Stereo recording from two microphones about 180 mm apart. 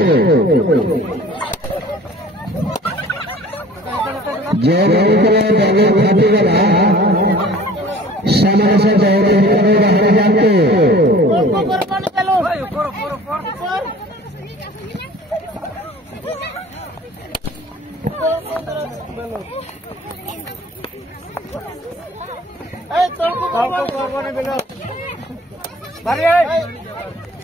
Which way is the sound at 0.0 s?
60° right (ahead or behind).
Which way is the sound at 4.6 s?
65° right (ahead or behind).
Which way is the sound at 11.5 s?
Centre (ahead or behind).